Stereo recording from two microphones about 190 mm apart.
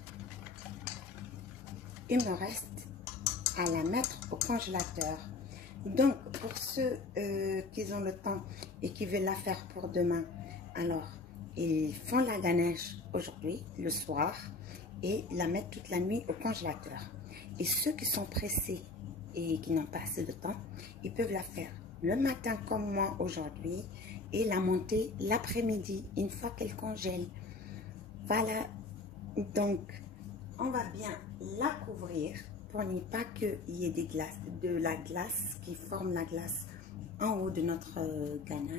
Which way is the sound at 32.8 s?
50° right (ahead or behind).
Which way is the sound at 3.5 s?
55° right (ahead or behind).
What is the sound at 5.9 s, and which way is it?
Speech, 55° right (ahead or behind).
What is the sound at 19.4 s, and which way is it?
A woman's voice, 50° right (ahead or behind).